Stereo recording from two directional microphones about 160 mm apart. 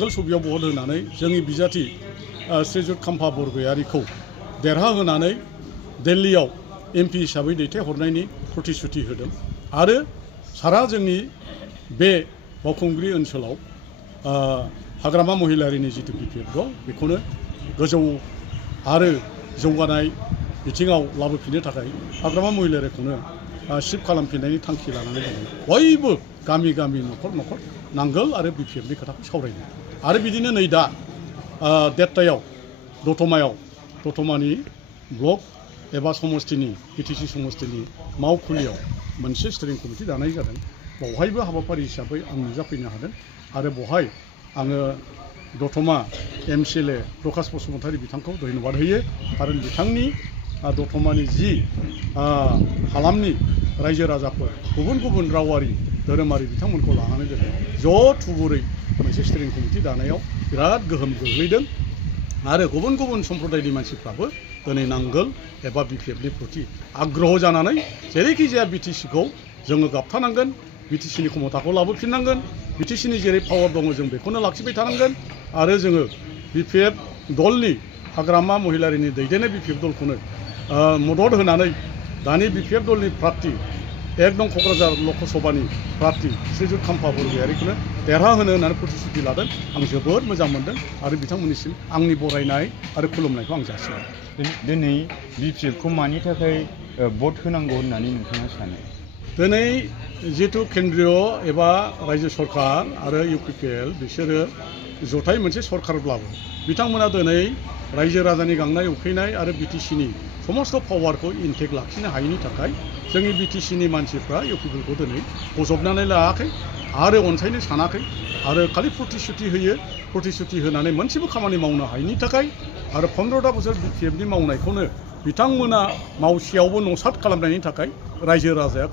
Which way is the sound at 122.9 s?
25° left (ahead or behind).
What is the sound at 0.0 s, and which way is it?
A man's voice, 25° left (ahead or behind).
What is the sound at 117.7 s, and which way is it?
Speech, 20° left (ahead or behind).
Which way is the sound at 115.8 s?
15° left (ahead or behind).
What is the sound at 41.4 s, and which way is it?
A man's voice, 30° left (ahead or behind).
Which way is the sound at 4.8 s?
15° left (ahead or behind).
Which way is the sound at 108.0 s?
20° left (ahead or behind).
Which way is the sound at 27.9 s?
20° left (ahead or behind).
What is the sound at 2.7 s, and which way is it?
Speech, 15° left (ahead or behind).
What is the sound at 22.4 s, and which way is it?
A man's voice, 20° left (ahead or behind).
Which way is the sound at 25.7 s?
15° left (ahead or behind).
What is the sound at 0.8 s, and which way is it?
Speech, 15° left (ahead or behind).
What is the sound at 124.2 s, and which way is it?
A man's voice, 15° left (ahead or behind).